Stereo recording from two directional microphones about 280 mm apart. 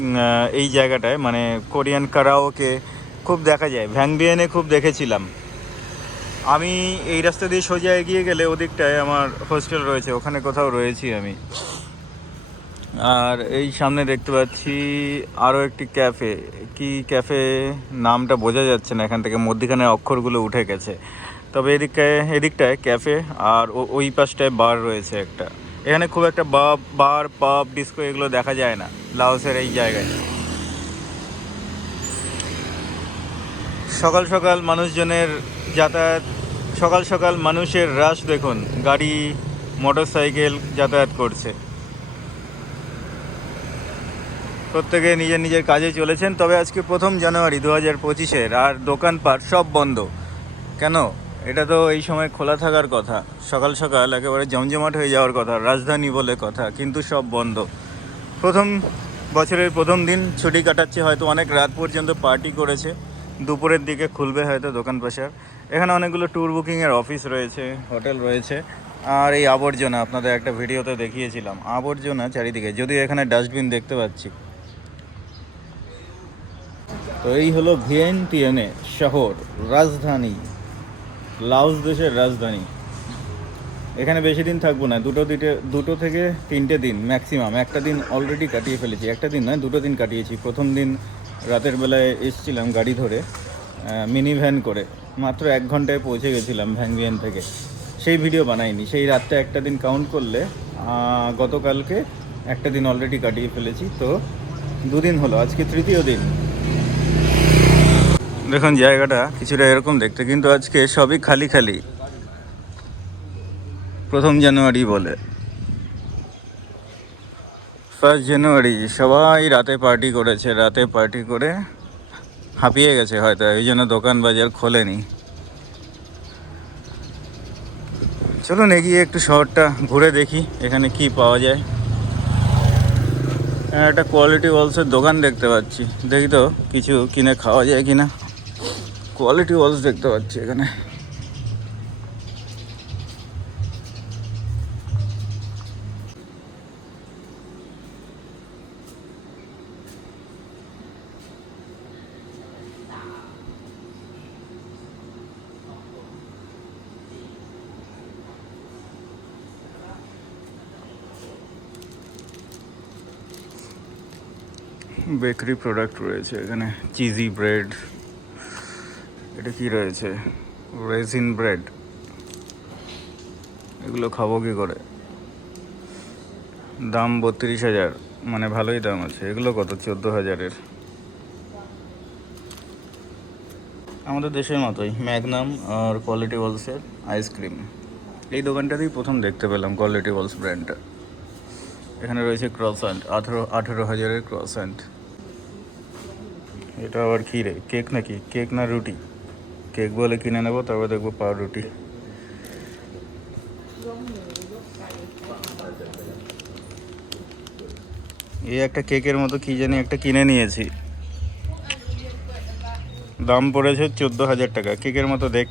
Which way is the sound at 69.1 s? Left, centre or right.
Centre.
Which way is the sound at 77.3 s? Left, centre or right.
Centre.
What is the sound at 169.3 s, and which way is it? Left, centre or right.
Speech, centre.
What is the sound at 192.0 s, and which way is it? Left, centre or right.
Speech, centre.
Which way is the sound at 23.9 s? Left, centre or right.
Centre.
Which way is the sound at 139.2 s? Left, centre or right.
Centre.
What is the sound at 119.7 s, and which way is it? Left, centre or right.
Speech, centre.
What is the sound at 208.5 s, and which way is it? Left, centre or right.
Speech, centre.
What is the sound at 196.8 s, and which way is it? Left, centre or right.
Speech, centre.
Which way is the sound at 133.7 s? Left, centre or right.
Centre.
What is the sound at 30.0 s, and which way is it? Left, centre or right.
Vehicle, right.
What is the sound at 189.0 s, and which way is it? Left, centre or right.
Speech, centre.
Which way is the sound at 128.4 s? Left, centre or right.
Centre.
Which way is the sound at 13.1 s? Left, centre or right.
Centre.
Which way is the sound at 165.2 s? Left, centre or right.
Centre.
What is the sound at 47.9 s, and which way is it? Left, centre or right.
Speech, centre.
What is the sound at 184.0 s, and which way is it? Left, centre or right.
A man's voice, centre.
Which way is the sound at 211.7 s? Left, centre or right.
Centre.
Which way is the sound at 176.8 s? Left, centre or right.
Centre.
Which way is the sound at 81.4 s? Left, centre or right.
Centre.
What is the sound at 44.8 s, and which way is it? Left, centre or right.
Speech, centre.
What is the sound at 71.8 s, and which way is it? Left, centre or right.
A man's voice, centre.